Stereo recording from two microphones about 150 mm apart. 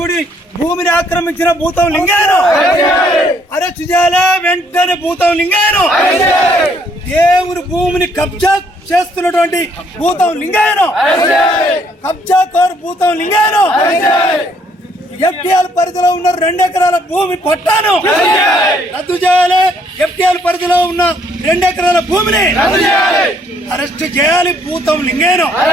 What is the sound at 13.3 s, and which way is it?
A man's voice, 10° left (ahead or behind).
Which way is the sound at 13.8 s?
25° left (ahead or behind).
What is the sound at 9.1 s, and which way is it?
A man's voice, 15° left (ahead or behind).